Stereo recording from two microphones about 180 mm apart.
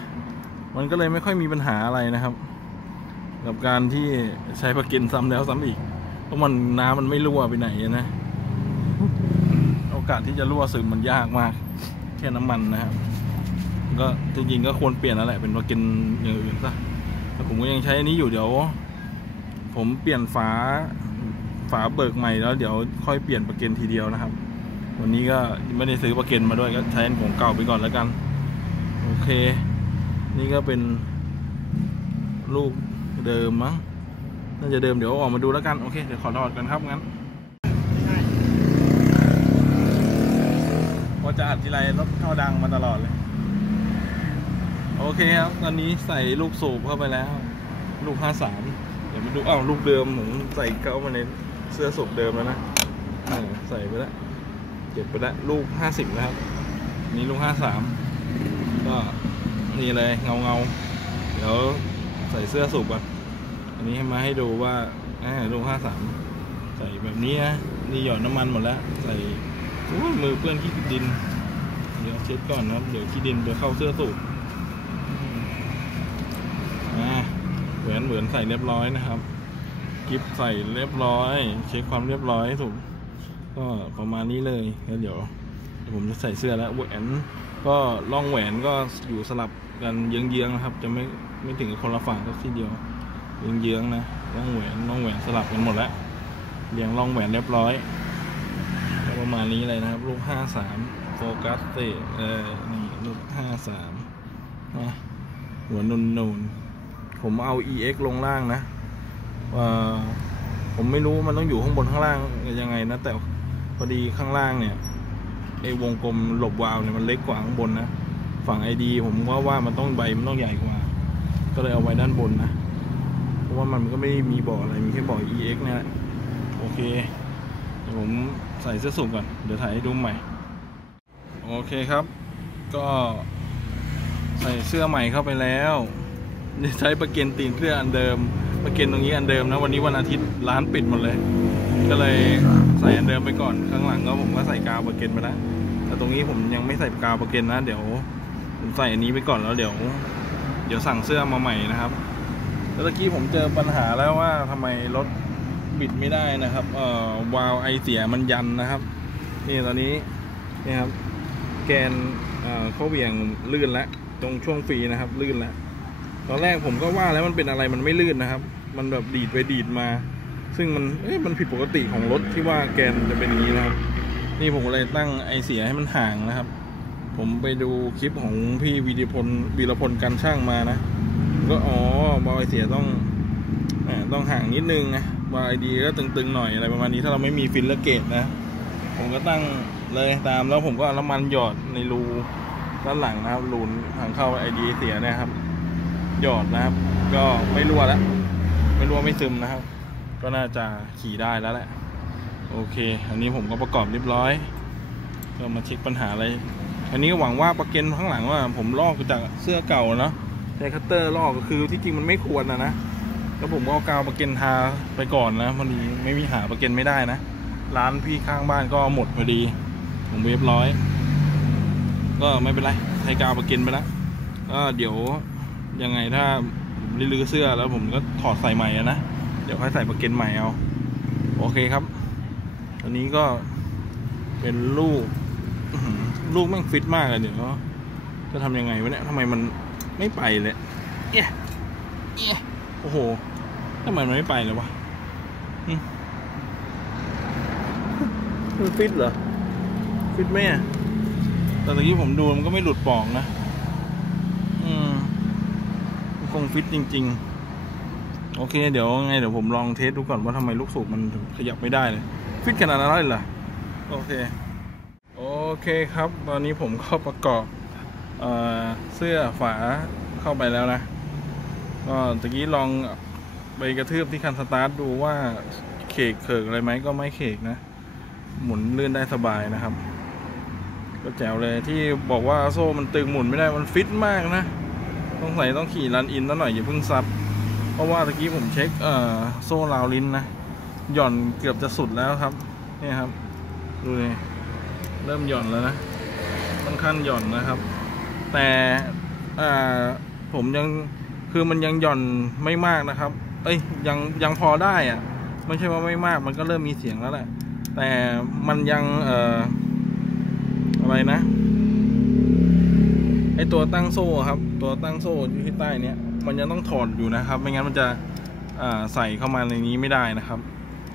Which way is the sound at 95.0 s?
35° right (ahead or behind).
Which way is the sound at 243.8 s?
30° right (ahead or behind).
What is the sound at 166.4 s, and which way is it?
Speech, 15° right (ahead or behind).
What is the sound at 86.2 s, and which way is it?
Speech, 35° right (ahead or behind).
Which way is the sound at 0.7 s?
20° left (ahead or behind).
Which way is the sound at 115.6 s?
25° right (ahead or behind).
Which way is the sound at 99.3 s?
35° right (ahead or behind).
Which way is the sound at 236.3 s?
25° right (ahead or behind).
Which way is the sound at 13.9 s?
35° left (ahead or behind).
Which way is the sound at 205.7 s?
35° right (ahead or behind).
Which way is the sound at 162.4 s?
15° right (ahead or behind).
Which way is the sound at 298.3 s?
5° left (ahead or behind).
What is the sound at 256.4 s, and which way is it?
Speech, 25° right (ahead or behind).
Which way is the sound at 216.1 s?
50° right (ahead or behind).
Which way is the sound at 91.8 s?
30° right (ahead or behind).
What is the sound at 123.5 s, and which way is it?
Speech, 20° right (ahead or behind).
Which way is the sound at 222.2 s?
35° right (ahead or behind).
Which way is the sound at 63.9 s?
30° right (ahead or behind).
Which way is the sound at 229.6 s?
10° right (ahead or behind).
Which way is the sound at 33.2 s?
25° left (ahead or behind).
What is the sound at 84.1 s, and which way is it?
Speech, 35° right (ahead or behind).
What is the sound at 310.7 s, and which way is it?
Vehicle, 5° left (ahead or behind).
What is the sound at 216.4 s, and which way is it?
Speech, 25° right (ahead or behind).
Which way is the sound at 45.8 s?
25° right (ahead or behind).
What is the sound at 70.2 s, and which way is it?
Speech, 40° right (ahead or behind).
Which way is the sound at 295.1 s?
5° right (ahead or behind).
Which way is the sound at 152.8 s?
15° right (ahead or behind).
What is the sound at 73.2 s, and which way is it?
Speech, 40° right (ahead or behind).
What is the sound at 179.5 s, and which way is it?
Speech, 20° right (ahead or behind).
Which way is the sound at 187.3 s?
50° right (ahead or behind).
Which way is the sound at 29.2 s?
30° left (ahead or behind).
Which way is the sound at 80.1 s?
30° right (ahead or behind).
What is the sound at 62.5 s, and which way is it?
Speech, 30° right (ahead or behind).